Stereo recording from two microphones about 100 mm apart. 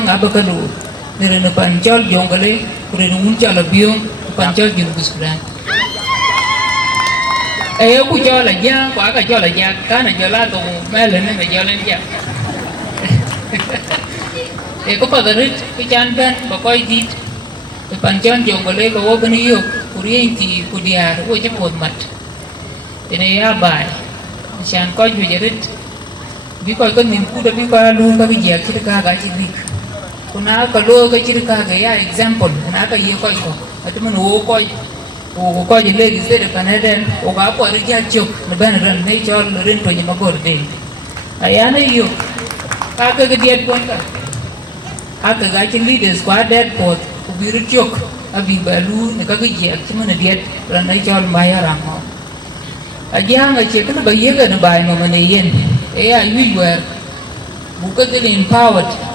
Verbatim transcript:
Abakadu, there is a panchal jongale, Renuncha Labium, Panchal Jungusplan. A Pujola Jam, Pakajola Jack, Kana Gelato, Melon, and a Jolan Jack. A couple of the rich, which Anban, Bakoi did, the Panchal jongale, open you, Kurienti, Kudia, which you put mat. In a year by, Shan Coy with it, because I couldn't put a people alone by Jack. Kuna kalau kecil kagaya example, nak kaya kau itu, atau mana kau kau kau jadi lagi sedap Canadian, kau apa ada jatuh, lepas ran nature lerin tu je makor deh. Ayah ni yo, kakak kediat pun kah, kakak kacil leaders kau ada pot, kau biru cok, abi balu, nak kaya cuma diet ran nature bayar ramah. Aja hang kacil kan bayar kan bayar mana yen, eh ayu jual, bukan tu empowered.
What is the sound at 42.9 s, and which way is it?
A woman's voice, 30° right (ahead or behind).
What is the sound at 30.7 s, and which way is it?
A man's voice, 35° left (ahead or behind).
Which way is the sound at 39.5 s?
35° left (ahead or behind).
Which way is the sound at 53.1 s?
35° left (ahead or behind).